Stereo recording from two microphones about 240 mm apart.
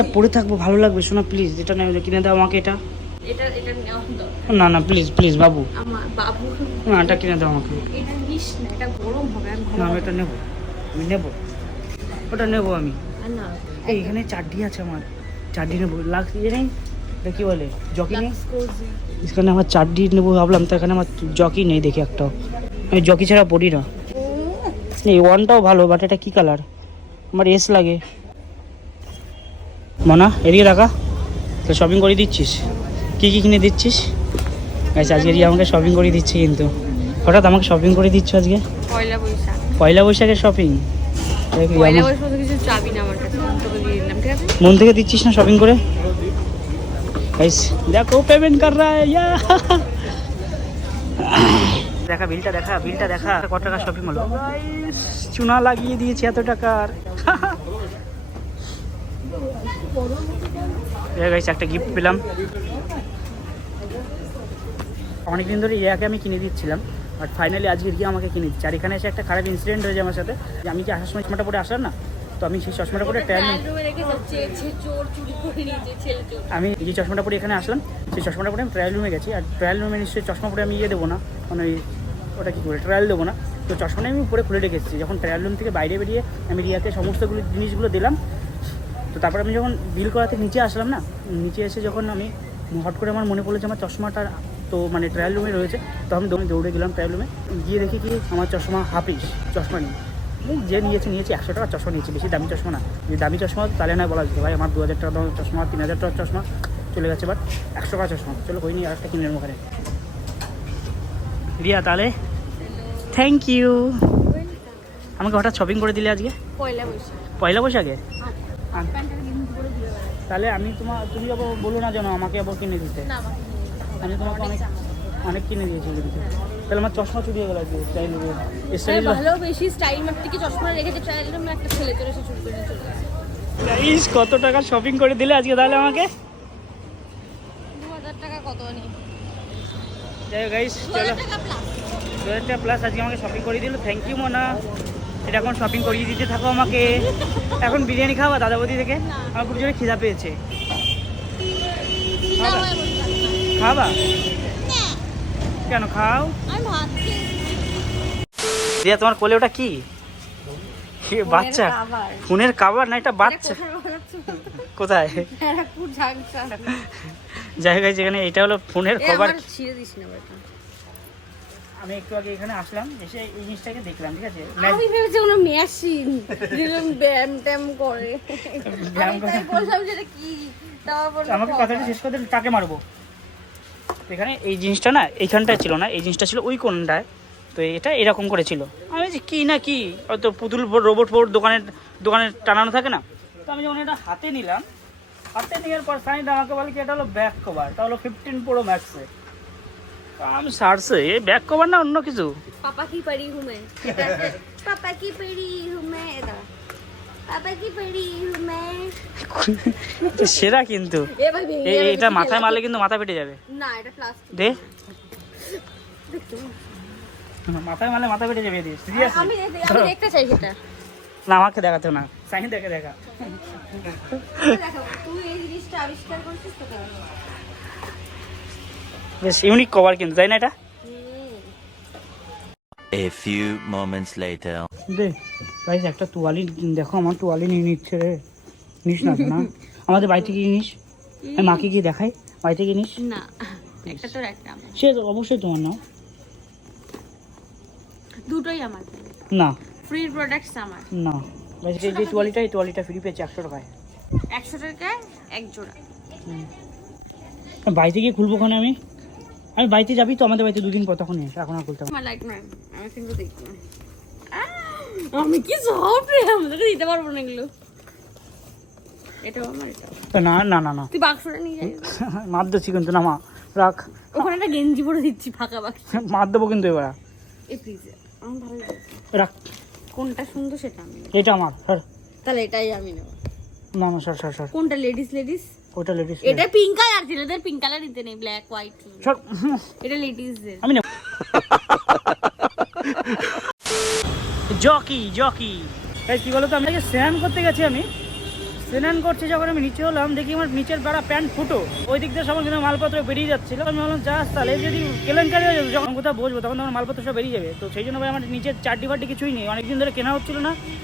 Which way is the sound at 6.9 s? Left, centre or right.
Centre.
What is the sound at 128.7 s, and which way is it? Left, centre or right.
Speech, left.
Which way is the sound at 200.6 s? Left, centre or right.
Centre.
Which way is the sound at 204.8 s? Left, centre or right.
Centre.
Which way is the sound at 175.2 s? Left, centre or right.
Centre.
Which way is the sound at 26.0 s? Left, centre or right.
Centre.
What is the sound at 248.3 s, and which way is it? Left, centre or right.
Speech, centre.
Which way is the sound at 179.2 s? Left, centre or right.
Centre.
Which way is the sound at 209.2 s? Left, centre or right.
Centre.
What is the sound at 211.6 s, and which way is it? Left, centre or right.
Speech, centre.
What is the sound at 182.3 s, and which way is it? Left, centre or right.
Speech, centre.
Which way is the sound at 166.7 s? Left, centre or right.
Centre.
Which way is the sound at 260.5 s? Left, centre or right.
Centre.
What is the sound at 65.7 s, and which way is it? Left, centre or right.
Speech, centre.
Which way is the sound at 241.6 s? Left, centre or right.
Centre.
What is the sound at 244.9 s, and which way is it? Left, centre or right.
Speech, right.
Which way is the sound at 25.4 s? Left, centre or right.
Right.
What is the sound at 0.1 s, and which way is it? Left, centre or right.
Speech, centre.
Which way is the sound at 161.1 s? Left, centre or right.
Centre.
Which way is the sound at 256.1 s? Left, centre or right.
Centre.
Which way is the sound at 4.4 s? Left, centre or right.
Centre.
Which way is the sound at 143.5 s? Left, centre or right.
Centre.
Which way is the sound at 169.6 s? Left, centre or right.
Left.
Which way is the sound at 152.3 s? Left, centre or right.
Centre.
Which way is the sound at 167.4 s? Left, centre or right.
Centre.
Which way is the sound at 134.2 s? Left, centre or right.
Centre.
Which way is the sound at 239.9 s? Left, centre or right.
Centre.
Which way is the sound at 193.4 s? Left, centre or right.
Left.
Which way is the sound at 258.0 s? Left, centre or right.
Left.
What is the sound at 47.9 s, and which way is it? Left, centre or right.
Speech, centre.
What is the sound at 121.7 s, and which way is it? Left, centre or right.
Speech, centre.